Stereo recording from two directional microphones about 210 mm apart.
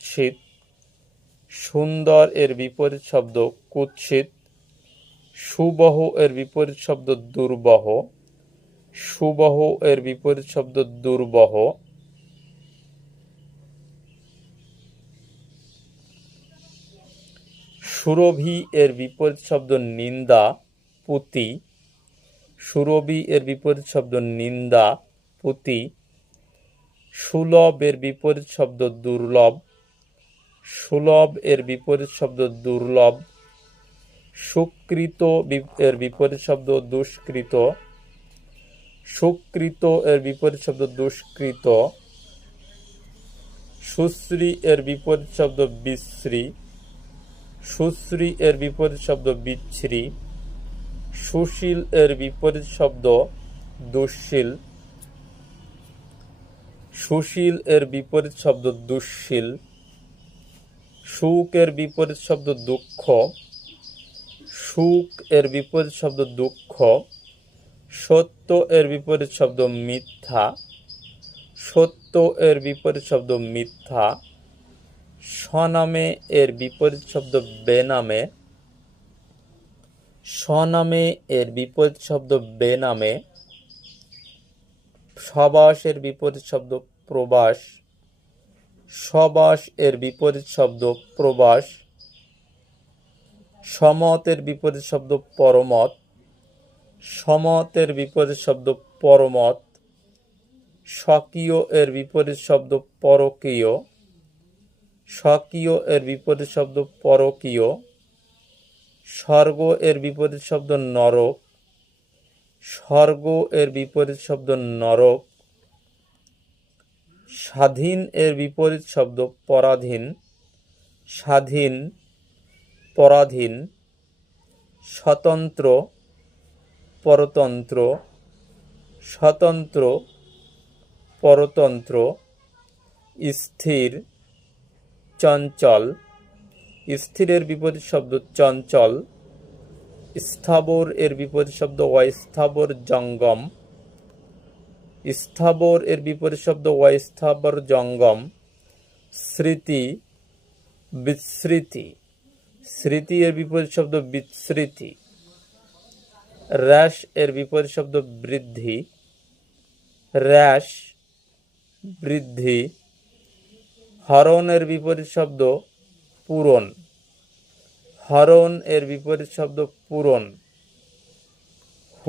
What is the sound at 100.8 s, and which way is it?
Speech, 10° right (ahead or behind).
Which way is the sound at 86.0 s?
15° right (ahead or behind).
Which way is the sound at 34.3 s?
10° right (ahead or behind).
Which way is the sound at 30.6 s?
10° right (ahead or behind).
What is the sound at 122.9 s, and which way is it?
Speech, 10° right (ahead or behind).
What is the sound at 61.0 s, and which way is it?
A man's voice, 10° right (ahead or behind).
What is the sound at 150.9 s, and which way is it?
A man's voice, 10° right (ahead or behind).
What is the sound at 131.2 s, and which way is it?
Speech, 10° right (ahead or behind).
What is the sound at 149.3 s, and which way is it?
Speech, 10° right (ahead or behind).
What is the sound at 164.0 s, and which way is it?
A man's voice, 10° right (ahead or behind).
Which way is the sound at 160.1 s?
10° right (ahead or behind).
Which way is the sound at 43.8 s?
10° right (ahead or behind).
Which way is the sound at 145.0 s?
10° right (ahead or behind).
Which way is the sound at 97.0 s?
10° right (ahead or behind).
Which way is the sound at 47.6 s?
10° right (ahead or behind).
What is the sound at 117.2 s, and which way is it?
Speech, 10° right (ahead or behind).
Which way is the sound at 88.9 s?
15° right (ahead or behind).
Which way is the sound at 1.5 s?
10° right (ahead or behind).